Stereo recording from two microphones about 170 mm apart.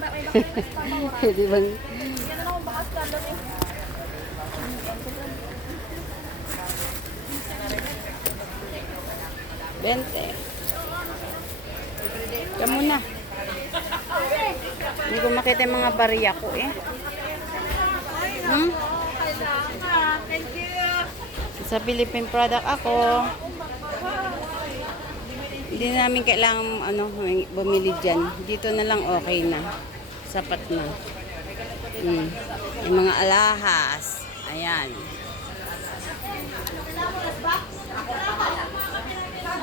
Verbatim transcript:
Di ba? Bente. Kamu na. Hindi ko makita yung mga bariya ko eh. Hmm? Sa Philippine product ako. Hindi namin kailangan ano, bumili dyan. Dito na lang okay na. Sapat na. Hmm. Yung mga alahas. Ayan.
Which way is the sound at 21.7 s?
5° right (ahead or behind).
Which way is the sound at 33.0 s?
25° left (ahead or behind).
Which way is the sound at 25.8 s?
30° left (ahead or behind).